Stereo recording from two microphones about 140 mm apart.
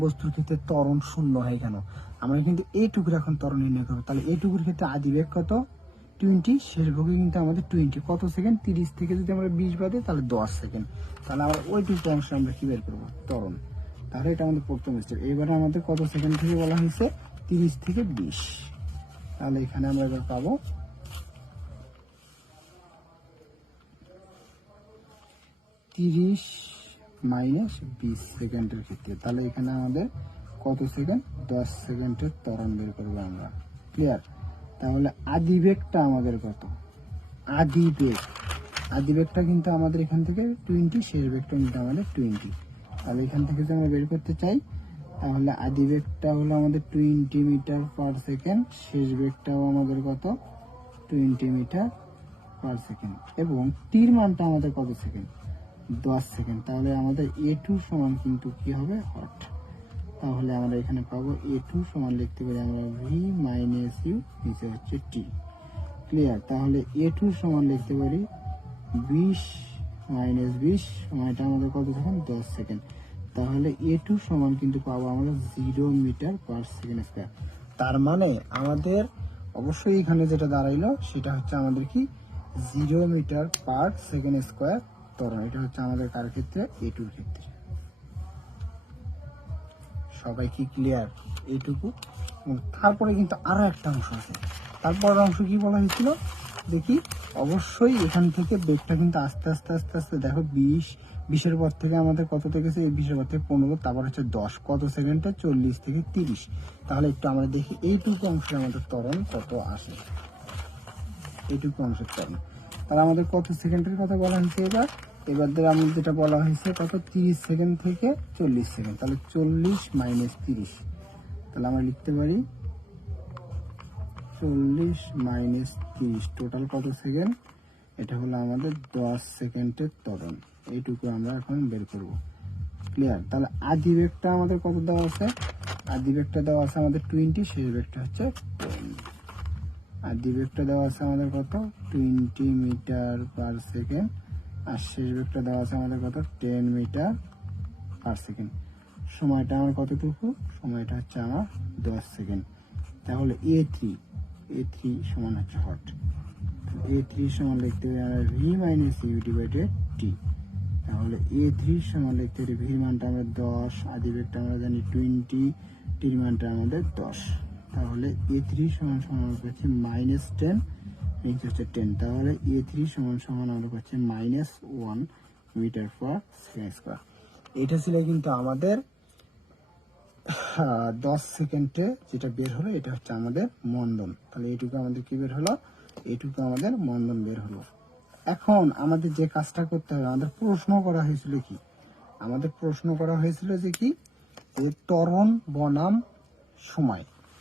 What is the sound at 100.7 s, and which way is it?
Speech, 50° right (ahead or behind).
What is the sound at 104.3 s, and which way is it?
Speech, 50° right (ahead or behind).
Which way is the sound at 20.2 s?
40° right (ahead or behind).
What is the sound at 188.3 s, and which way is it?
Speech, 65° right (ahead or behind).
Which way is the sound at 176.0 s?
50° right (ahead or behind).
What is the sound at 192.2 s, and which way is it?
Speech, 55° right (ahead or behind).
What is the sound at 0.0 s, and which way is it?
A man's voice, 45° right (ahead or behind).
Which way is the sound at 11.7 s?
55° right (ahead or behind).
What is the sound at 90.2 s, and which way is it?
Speech, 60° right (ahead or behind).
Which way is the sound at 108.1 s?
30° right (ahead or behind).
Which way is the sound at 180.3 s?
55° right (ahead or behind).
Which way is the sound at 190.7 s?
60° right (ahead or behind).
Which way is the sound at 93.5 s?
55° right (ahead or behind).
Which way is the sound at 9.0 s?
10° right (ahead or behind).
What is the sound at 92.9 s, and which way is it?
Speech, 65° right (ahead or behind).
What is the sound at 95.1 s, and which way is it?
Speech, 55° right (ahead or behind).